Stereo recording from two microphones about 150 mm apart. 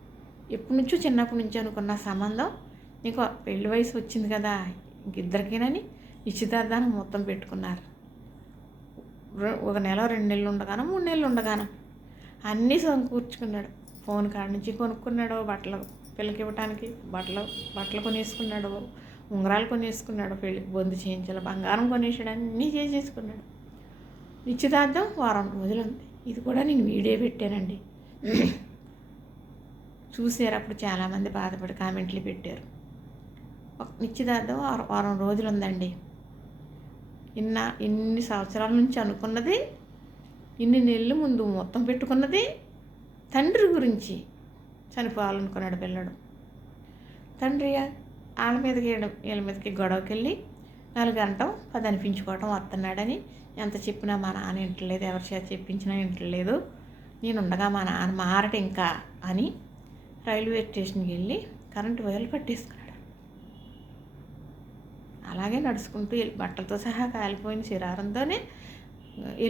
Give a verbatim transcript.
ఎప్పటి నుంచో చిన్నప్పటి నుంచి అనుకున్న సంబంధం నీకు పెళ్లి వయసు వచ్చింది కదా ఇద్దరికీనని నిశ్చితార్థాన్ని మొత్తం పెట్టుకున్నారు. ఒక నెల రెండు నెలలు ఉండగానో మూడు నెలలు ఉండగానో అన్నీ సమకూర్చుకున్నాడు. ఫోన్ కాడ నుంచి కొనుక్కున్నాడు, బట్టలు పిల్లకి ఇవ్వటానికి బట్టలు బట్టలు కొనేసుకున్నాడు, ఉంగరాలు కొనేసుకున్నాడు, పెళ్ళికి బొందు చేయించాలి, బంగారం కొనేసాడు, అన్నీ చేసేసుకున్నాడు. నిశ్చితార్థం వారం రోజులు ఉంది. ఇది కూడా నేను వీడియో పెట్టానండి, చూసారు. అప్పుడు చాలామంది బాధపడి కామెంట్లు పెట్టారు. నిశ్చితార్థం వారం వారం రోజులు ఉందండి. ఇన్న ఇన్ని సంవత్సరాల నుంచి అనుకున్నది, ఇన్ని నెలలు ముందు మొత్తం పెట్టుకున్నది. తండ్రి గురించి చనిపోవాలనుకున్నాడు పిల్లడు. తండ్రి వాళ్ళ మీదకి వీళ్ళ మీదకి గొడవకి వెళ్ళి నాలుగు గంటం పది అనిపించుకోవటం వస్తున్నాడని ఎంత చెప్పినా మా నాన్న ఇంటలేదు, ఎవరి చేత చెప్పించినా ఇంటలేదు, నేను ఉండగా మా నాన్న మారట ఇంకా అని రైల్వే స్టేషన్కి వెళ్ళి కరెంటు వైర్లు పట్టేసుకున్నాడు. అలాగే నడుచుకుంటూ వెళ్ళి బట్టలతో సహా కాలిపోయిన శరీరంతోనే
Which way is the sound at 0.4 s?
15° left (ahead or behind).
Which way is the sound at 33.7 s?
15° left (ahead or behind).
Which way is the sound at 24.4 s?
15° left (ahead or behind).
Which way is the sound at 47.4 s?
15° left (ahead or behind).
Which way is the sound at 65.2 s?
15° left (ahead or behind).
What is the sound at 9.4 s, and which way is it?
A woman's voice, 15° left (ahead or behind).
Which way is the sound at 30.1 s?
15° left (ahead or behind).